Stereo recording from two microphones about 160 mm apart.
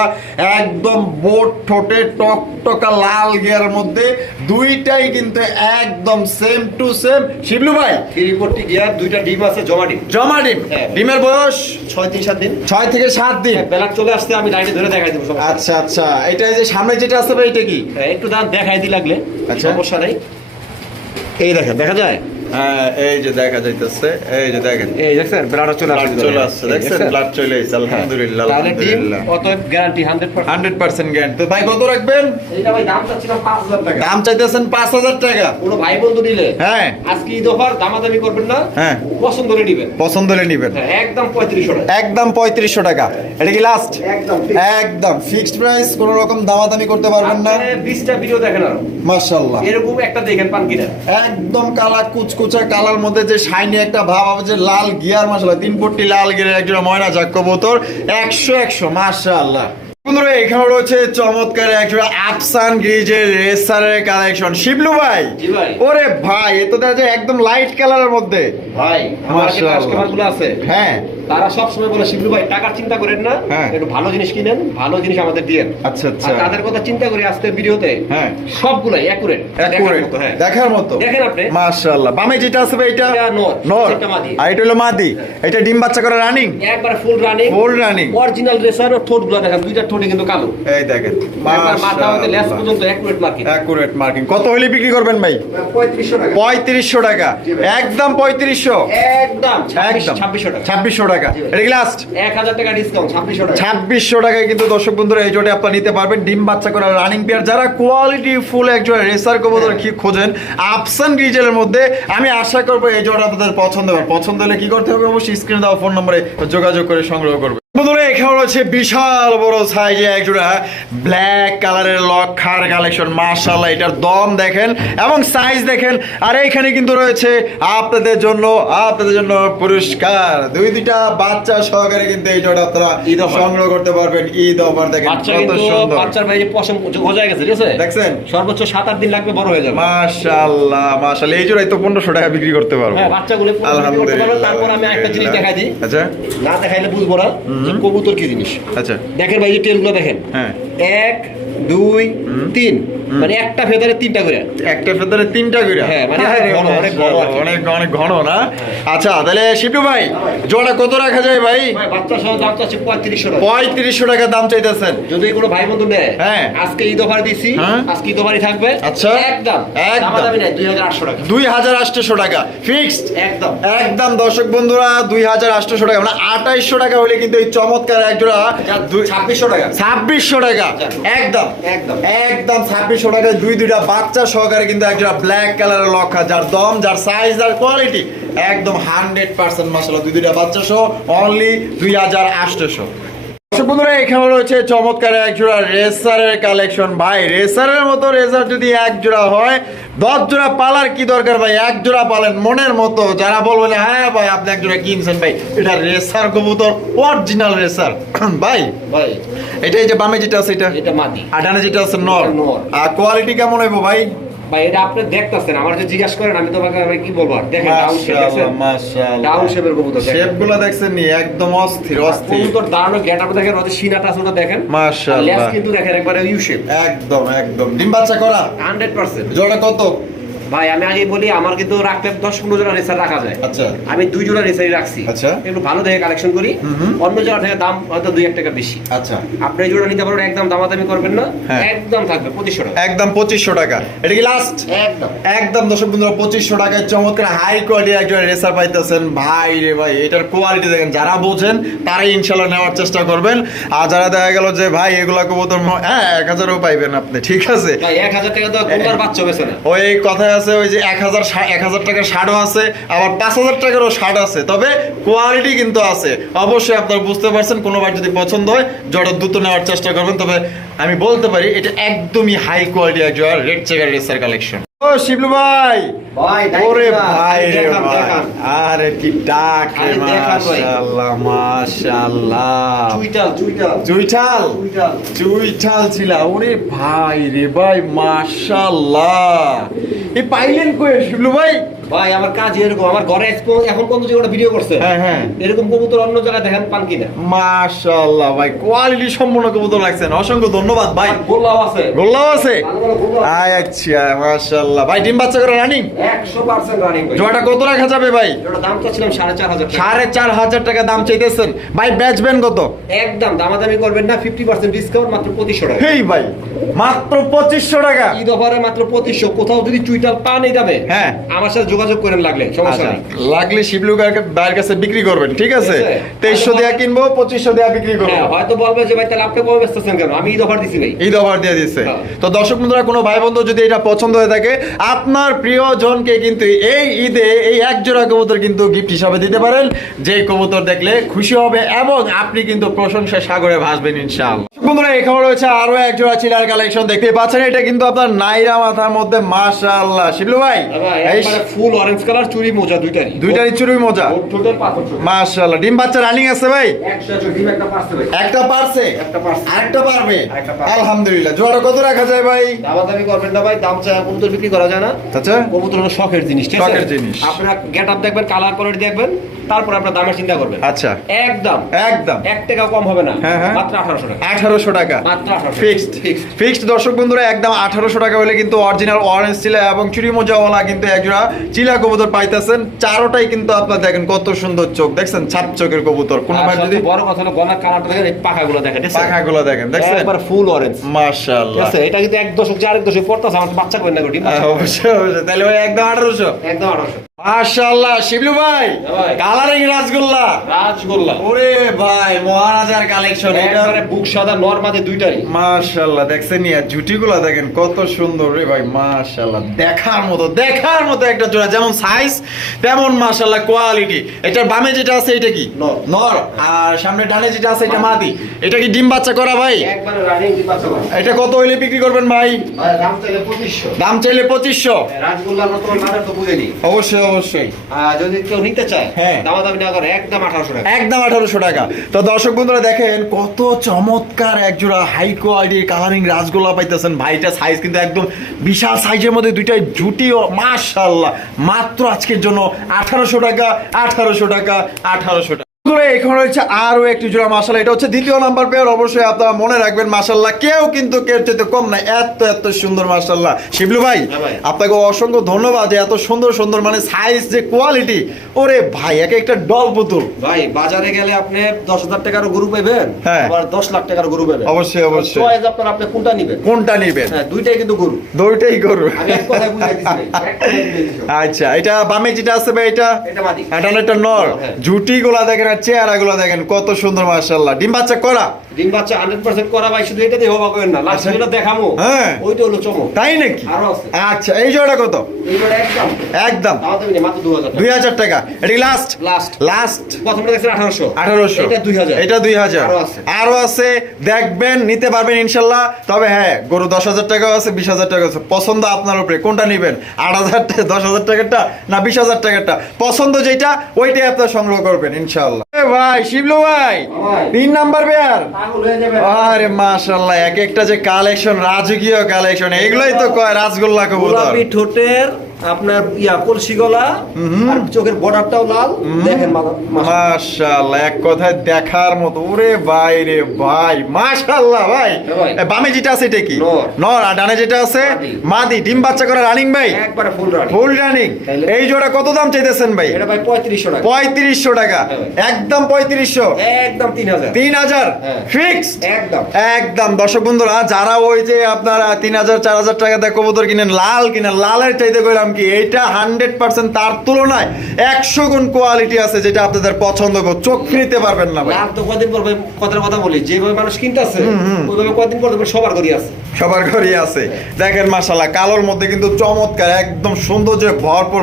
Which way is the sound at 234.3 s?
15° left (ahead or behind).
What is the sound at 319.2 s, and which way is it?
Speech, 85° left.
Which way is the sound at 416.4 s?
30° right (ahead or behind).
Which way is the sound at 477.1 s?
25° right (ahead or behind).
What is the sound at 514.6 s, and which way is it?
Speech, 45° left (ahead or behind).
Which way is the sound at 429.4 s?
55° left (ahead or behind).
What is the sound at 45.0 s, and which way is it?
Speech, 30° right (ahead or behind).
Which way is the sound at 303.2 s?
20° left (ahead or behind).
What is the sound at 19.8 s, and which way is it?
Speech, 60° left (ahead or behind).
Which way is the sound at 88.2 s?
60° left (ahead or behind).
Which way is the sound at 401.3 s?
15° right (ahead or behind).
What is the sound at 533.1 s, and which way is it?
Speech, 50° left (ahead or behind).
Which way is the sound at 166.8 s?
65° left (ahead or behind).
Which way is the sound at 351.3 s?
65° left (ahead or behind).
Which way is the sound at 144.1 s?
80° left.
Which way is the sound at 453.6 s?
Centre (ahead or behind).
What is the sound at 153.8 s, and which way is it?
A man's voice, 90° left.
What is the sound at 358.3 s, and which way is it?
A man's voice, 30° right (ahead or behind).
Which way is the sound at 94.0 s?
10° right (ahead or behind).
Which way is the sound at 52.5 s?
25° right (ahead or behind).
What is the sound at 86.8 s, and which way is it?
A man's voice, 55° left (ahead or behind).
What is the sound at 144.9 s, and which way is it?
A man's voice, 90° left.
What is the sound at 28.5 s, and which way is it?
A man's voice, 65° left (ahead or behind).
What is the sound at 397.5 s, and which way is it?
A man's voice, 5° right (ahead or behind).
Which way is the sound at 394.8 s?
5° right (ahead or behind).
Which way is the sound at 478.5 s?
70° left (ahead or behind).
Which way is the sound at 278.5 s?
15° right (ahead or behind).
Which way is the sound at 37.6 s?
45° left (ahead or behind).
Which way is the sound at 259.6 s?
Centre (ahead or behind).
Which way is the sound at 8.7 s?
50° left (ahead or behind).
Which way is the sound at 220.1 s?
15° right (ahead or behind).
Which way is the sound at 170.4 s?
35° left (ahead or behind).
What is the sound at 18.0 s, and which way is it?
Speech, 40° left (ahead or behind).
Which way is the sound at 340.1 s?
10° right (ahead or behind).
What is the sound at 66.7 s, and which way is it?
A man's voice, 30° right (ahead or behind).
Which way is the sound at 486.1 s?
5° right (ahead or behind).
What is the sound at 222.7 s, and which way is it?
Speech, 55° left (ahead or behind).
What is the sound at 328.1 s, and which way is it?
Speech, 60° left (ahead or behind).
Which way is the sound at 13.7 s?
40° left (ahead or behind).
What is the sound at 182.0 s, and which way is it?
A man's voice, 25° right (ahead or behind).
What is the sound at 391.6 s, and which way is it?
A man's voice, 50° left (ahead or behind).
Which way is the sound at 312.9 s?
90° left.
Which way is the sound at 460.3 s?
75° left (ahead or behind).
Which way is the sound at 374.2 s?
5° right (ahead or behind).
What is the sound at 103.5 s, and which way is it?
A man's voice, 5° right (ahead or behind).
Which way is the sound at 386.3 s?
90° left.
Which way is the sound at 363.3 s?
55° left (ahead or behind).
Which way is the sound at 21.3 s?
50° left (ahead or behind).